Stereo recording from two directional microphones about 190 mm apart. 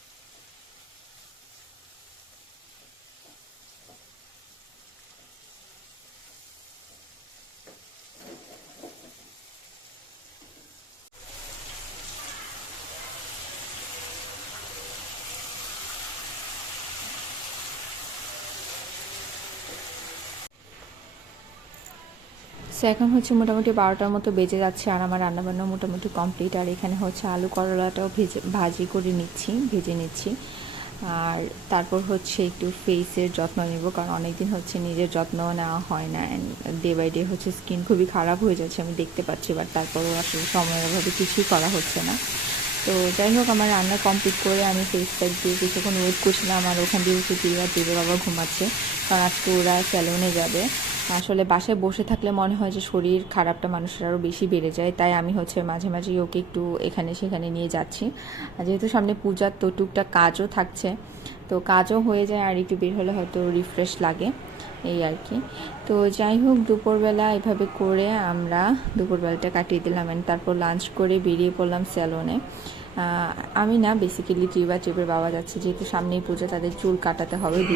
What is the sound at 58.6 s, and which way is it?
A woman's voice, 20° right (ahead or behind).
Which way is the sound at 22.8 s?
25° right (ahead or behind).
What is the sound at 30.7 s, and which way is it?
Speech, 25° right (ahead or behind).